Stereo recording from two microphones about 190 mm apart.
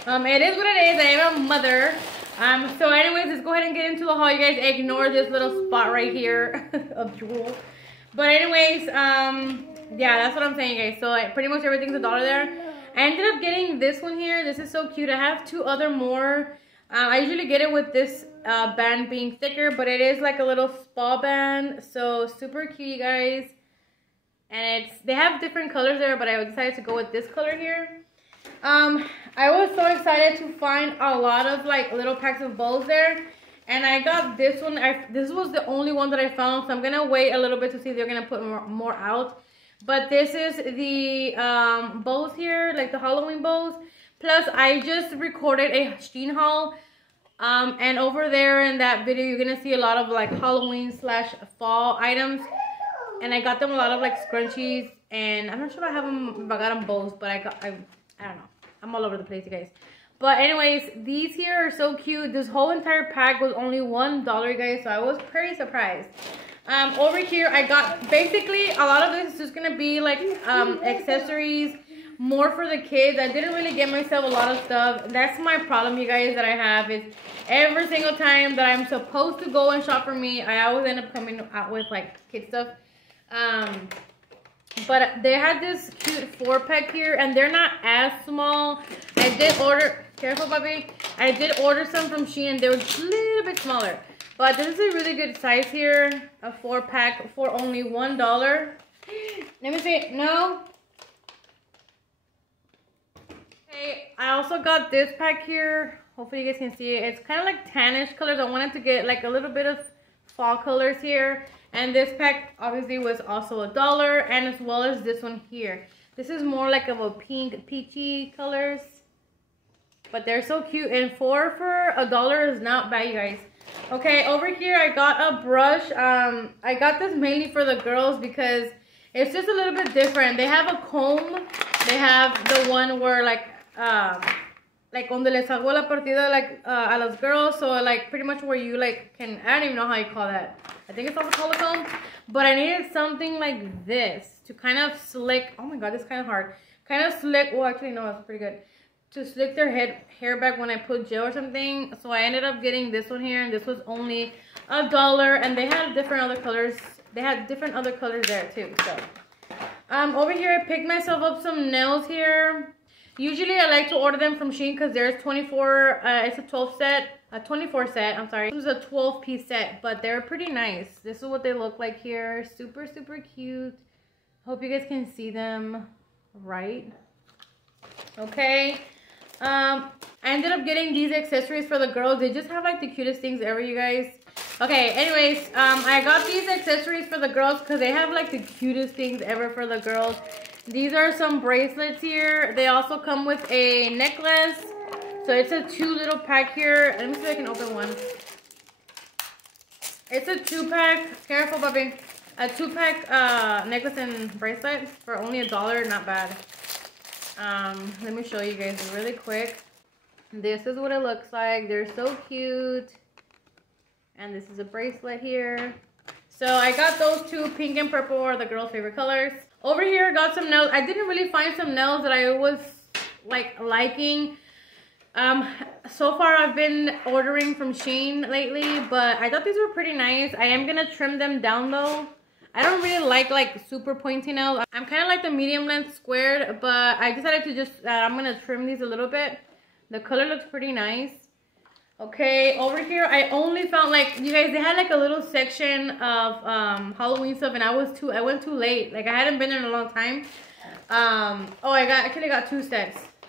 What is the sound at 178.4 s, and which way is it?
A woman's voice, 5° right (ahead or behind).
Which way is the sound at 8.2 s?
Centre (ahead or behind).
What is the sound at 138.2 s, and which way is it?
A woman's voice, centre (ahead or behind).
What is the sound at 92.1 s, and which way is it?
A woman's voice, 5° right (ahead or behind).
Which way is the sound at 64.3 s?
Centre (ahead or behind).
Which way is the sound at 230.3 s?
10° right (ahead or behind).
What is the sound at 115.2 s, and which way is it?
A woman's voice, centre (ahead or behind).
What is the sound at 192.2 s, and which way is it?
A woman's voice, centre (ahead or behind).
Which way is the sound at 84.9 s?
10° right (ahead or behind).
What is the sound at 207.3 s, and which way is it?
Speech, centre (ahead or behind).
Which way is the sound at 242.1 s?
5° right (ahead or behind).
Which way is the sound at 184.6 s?
Centre (ahead or behind).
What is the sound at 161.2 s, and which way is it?
A woman's voice, centre (ahead or behind).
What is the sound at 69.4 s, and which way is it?
A woman's voice, 5° right (ahead or behind).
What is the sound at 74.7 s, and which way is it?
A woman's voice, 5° right (ahead or behind).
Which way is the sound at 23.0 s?
5° right (ahead or behind).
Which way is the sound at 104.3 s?
5° right (ahead or behind).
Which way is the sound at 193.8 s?
15° right (ahead or behind).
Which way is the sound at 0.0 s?
Centre (ahead or behind).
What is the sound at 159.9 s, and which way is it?
A woman's voice, 5° right (ahead or behind).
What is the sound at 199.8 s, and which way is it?
A woman's voice, centre (ahead or behind).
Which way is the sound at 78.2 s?
5° right (ahead or behind).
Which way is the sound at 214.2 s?
5° right (ahead or behind).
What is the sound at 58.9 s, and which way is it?
A woman's voice, 5° right (ahead or behind).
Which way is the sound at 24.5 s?
5° right (ahead or behind).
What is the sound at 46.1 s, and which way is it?
Speech, centre (ahead or behind).